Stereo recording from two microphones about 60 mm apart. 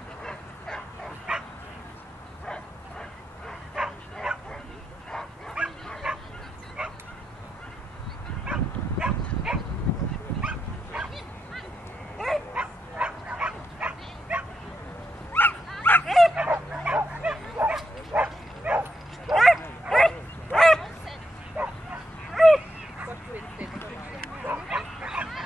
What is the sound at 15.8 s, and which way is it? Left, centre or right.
Bow-wow, left.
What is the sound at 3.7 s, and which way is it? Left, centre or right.
Bow-wow, centre.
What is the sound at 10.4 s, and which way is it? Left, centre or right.
Bow-wow, centre.